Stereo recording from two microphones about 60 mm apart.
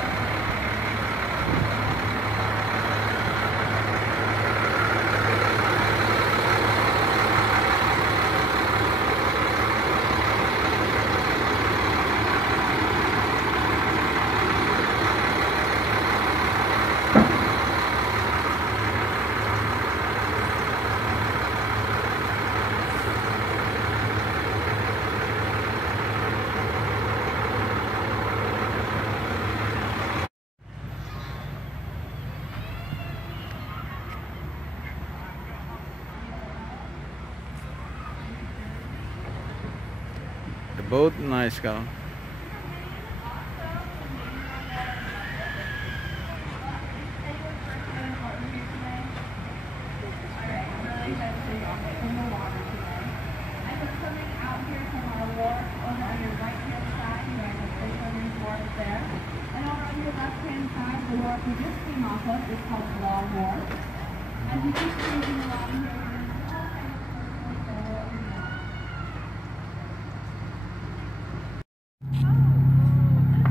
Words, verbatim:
Boat nice kalau.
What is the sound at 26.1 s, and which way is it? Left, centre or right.
Vehicle, right.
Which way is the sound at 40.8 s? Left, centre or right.
Centre.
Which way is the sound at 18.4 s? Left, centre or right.
Right.